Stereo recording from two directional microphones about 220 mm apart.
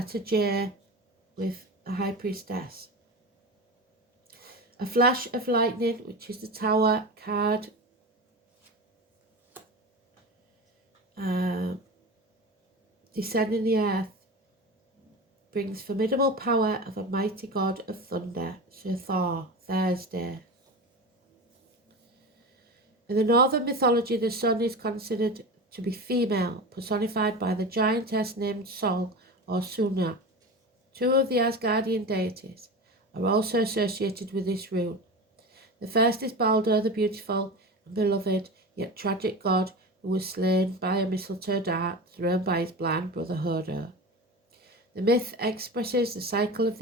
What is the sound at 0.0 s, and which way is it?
Speech, 45° right (ahead or behind).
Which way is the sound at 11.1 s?
45° right (ahead or behind).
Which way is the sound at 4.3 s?
45° right (ahead or behind).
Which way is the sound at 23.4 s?
45° right (ahead or behind).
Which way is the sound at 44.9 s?
45° right (ahead or behind).